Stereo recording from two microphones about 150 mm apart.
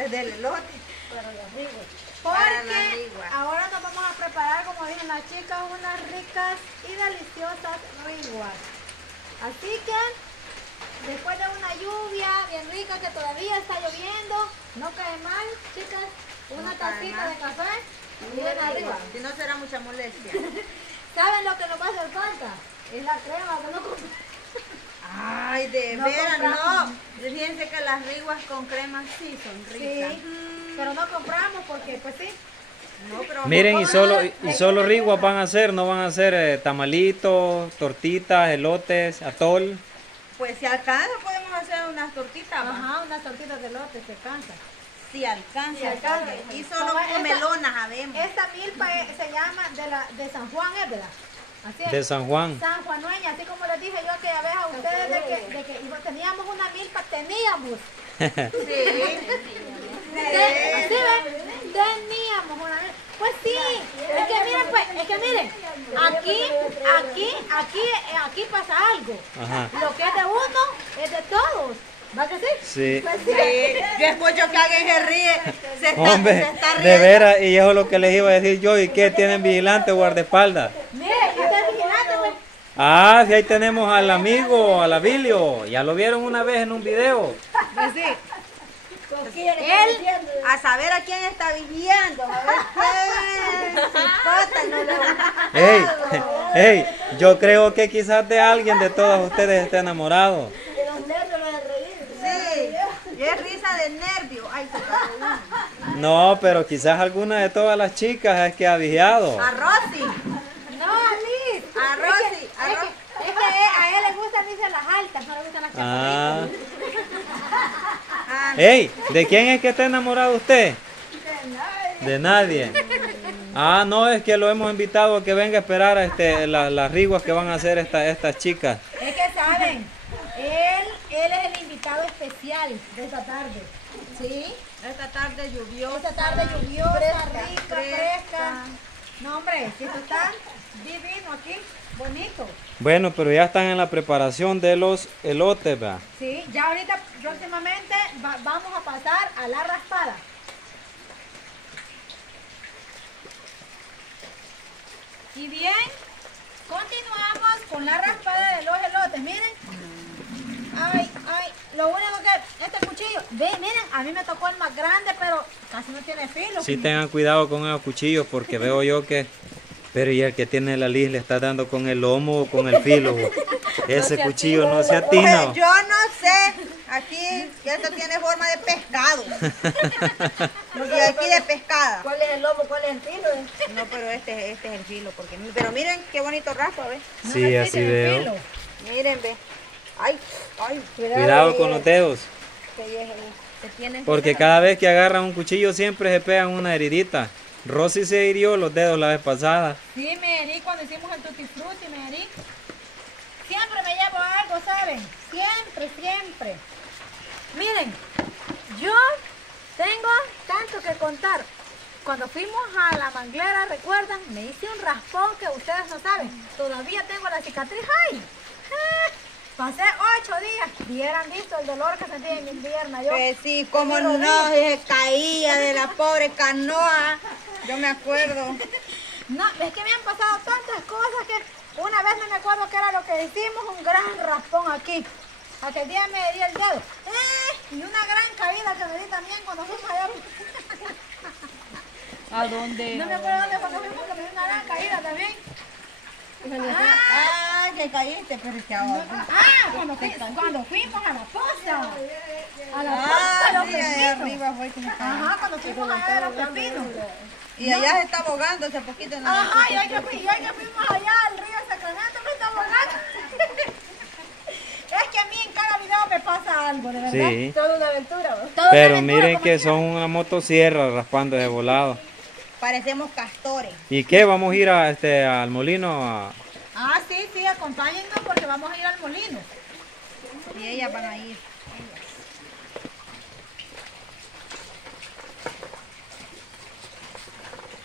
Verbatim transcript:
Del elote. Para los amigos. Porque ahora nos vamos a preparar, como dijeron las chicas, unas ricas y deliciosas riguas. Así que, después de una lluvia bien rica que todavía está lloviendo, no cae mal, chicas, una no tacita de café y bien arriba. Si no será mucha molestia. ¿Saben lo que nos va a hacer falta? Es la crema que no compramos. Ay, de no veras, no. Fíjense que las riguas con crema sí son ricas. Sí, pero no compramos porque, pues sí. No, pero miren, y solo, y, y solo riguas van a hacer, no van a hacer eh, tamalitos, tortitas, elotes, atol. Pues si alcanza podemos hacer unas tortitas. Ajá, ¿va? Unas tortitas de elotes, se alcanza. Si alcanza, si alcanza. Y solo con melonas, sabemos. Esta milpa se llama de, la, de San Juan, ¿es verdad? Así es. De San Juan. San Juanueña, así como les dije yo aquella vez a ustedes de que, de que teníamos una milpa, teníamos. Sí. De, ¿sí ven? Teníamos una milpa. Pues sí, es que miren, pues, es que miren, aquí, aquí, aquí, aquí pasa algo. Ajá. Lo que es de uno es de todos. ¿Va que sí? Sí. Pues sí. Sí. Yo escucho que alguien se ríe, se está, hombre, se está riendo. De veras, y eso es lo que les iba a decir yo. ¿Y qué tienen vigilante o guardaespaldas? Mire, aquí está el vigilante, pues. Ah, sí, ahí tenemos al amigo, al Abilio. Ya lo vieron una vez en un video. Pues sí. Él, a saber a quién está viviendo, a ver qué pata, no le... Ey, ey, yo creo que quizás de alguien de todos ustedes esté enamorado. De los nervios lo de reír. Sí, y es risa de nervio. Ay, se no, pero quizás alguna de todas las chicas es que ha vigiado. A Rosy. No, a Liz. A Rosy. Es que, es que, es que a él le gustan, dice, las altas, no le gustan las chaparritas. Ah. Ey, ¿de quién es que está enamorado usted? De nadie. De nadie. Ah, no, es que lo hemos invitado a que venga a esperar a este, la, las riguas que van a hacer esta, estas chicas. Es que saben, él, él es el invitado especial de esta tarde. ¿Sí? Esta tarde lluviosa. Esta tarde lluviosa, fresca, rica, fresca. fresca. No, hombre, si esto está divino aquí. Bonito. Bueno, pero ya están en la preparación de los elotes, ¿verdad? Sí, ya ahorita próximamente va, vamos a pasar a la raspada. Y bien, continuamos con la raspada de los elotes, miren. Ay, ay, lo único que este cuchillo, ve, miren, a mí me tocó el más grande, pero casi no tiene filo. Sí, tengan cuidado con esos cuchillos porque veo yo que... Pero y el que tiene la Liz le está dando con el lomo o con el filo. Ese no cuchillo atina. No se atina. Pues yo no sé. Aquí esto tiene forma de pescado. Y aquí de pescada. ¿Cuál es el lomo? ¿Cuál es el filo? No, pero este, este es el filo. Porque, pero miren qué bonito raspa, ¿ves? No, sí, así veo. Miren, ve. Ay, ay. Cuidado, cuidado con los dedos. Porque cada vez que agarran un cuchillo siempre se pegan una heridita. Rosy se hirió los dedos la vez pasada. Sí, me herí cuando hicimos el tutti frutti, me herí. Siempre me llevo algo, ¿saben? Siempre, siempre. Miren, yo tengo tanto que contar. Cuando fuimos a la manglera, ¿recuerdan? Me hice un raspón que ustedes no saben. Todavía tengo la cicatriz ahí. Pasé ocho días. Hubieran visto el dolor que sentí en mi pierna. Yo, pues sí, como no, se caía de la pobre canoa. Yo me acuerdo. No, es que me han pasado tantas cosas que una vez no me acuerdo qué era lo que hicimos, un gran raspón aquí. Aquel día me herí el dedo. ¡Eh! Y una gran caída que me di también cuando fuimos allá. ¿A dónde? No me acuerdo dónde cuando fuimos que me di una gran caída también. Ah, ah, que caíste, pero es que ahora. Ah, cuando, fui, cuando fuimos a la posta. A la posta ah, de los sí, pepinos. Arriba fue que me cayó. Ajá, cuando fuimos allá de los pepinos. Y no. Allá se está ahogando ese poquito. En la Ajá, y hoy que, fui, y hoy que fuimos allá al río Sacramento me está ahogando. Es que a mí en cada video me pasa algo, de verdad. Sí. Toda una aventura. Toda pero una aventura, miren que son una motosierra raspando de volado. Parecemos castores. ¿Y qué? ¿Vamos a ir a este, al molino? A... Ah, sí, sí, acompáñennos porque vamos a ir al molino. Y ellas van a ir.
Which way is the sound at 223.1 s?
10° left (ahead or behind).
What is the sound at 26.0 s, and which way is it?
A woman's voice, 25° right (ahead or behind).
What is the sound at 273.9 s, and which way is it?
Speech, 5° right (ahead or behind).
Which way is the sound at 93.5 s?
25° left (ahead or behind).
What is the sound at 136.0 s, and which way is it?
Speech, 30° right (ahead or behind).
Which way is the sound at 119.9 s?
5° right (ahead or behind).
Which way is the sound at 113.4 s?
35° right (ahead or behind).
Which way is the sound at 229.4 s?
25° right (ahead or behind).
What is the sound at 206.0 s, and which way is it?
Speech, 25° right (ahead or behind).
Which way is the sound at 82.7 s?
5° right (ahead or behind).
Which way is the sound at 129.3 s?
40° right (ahead or behind).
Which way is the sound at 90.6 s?
5° left (ahead or behind).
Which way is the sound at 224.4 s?
20° left (ahead or behind).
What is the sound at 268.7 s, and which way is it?
Speech, 5° right (ahead or behind).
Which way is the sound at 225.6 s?
15° left (ahead or behind).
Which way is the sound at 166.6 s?
5° right (ahead or behind).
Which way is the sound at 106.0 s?
Centre (ahead or behind).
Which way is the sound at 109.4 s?
15° right (ahead or behind).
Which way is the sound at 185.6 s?
Centre (ahead or behind).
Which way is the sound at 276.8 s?
35° right (ahead or behind).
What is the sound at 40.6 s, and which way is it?
A man's voice, centre (ahead or behind).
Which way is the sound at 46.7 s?
20° right (ahead or behind).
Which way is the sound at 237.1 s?
30° right (ahead or behind).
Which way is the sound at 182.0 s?
20° left (ahead or behind).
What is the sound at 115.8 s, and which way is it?
A man's voice, centre (ahead or behind).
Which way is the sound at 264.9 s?
30° right (ahead or behind).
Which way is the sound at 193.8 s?
10° right (ahead or behind).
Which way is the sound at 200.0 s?
40° right (ahead or behind).